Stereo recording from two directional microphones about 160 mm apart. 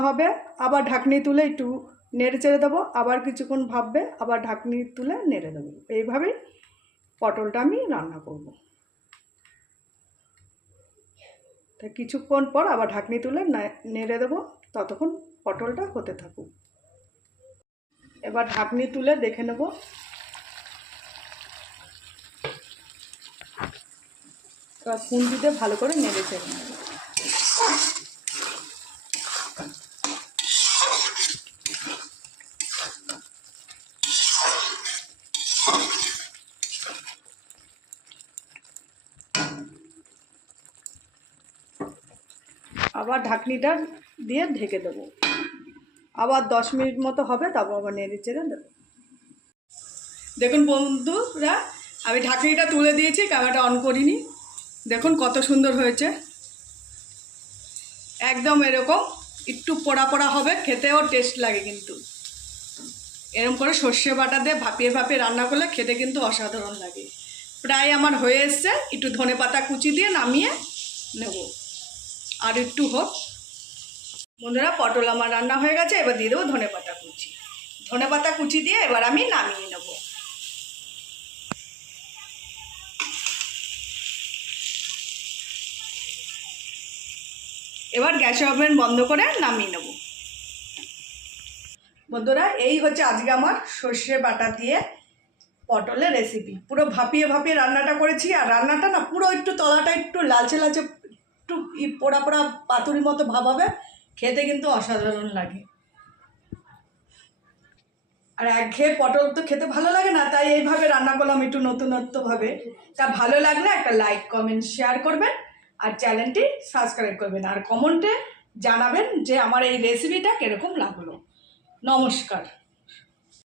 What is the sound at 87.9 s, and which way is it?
A woman's voice, 25° left (ahead or behind).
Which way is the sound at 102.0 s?
70° right (ahead or behind).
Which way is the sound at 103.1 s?
75° right (ahead or behind).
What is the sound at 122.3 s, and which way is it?
A woman's voice, 65° right (ahead or behind).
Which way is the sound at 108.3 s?
55° right (ahead or behind).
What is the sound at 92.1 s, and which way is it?
A woman's voice, 60° right (ahead or behind).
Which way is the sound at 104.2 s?
55° right (ahead or behind).